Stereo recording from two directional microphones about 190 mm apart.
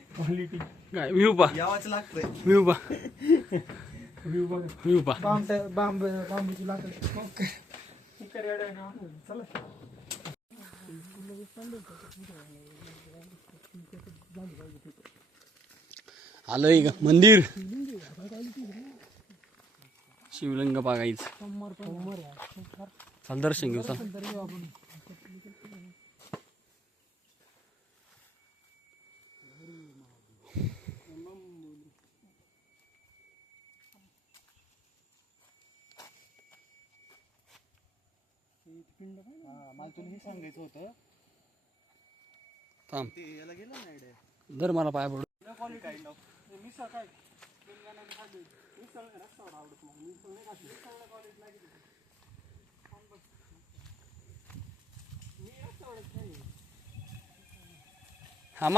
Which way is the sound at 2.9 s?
55° left (ahead or behind).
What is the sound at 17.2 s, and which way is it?
A man's voice, 15° right (ahead or behind).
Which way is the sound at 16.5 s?
10° right (ahead or behind).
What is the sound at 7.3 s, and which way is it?
Speech, 55° right (ahead or behind).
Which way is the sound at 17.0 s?
30° right (ahead or behind).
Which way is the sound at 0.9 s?
5° right (ahead or behind).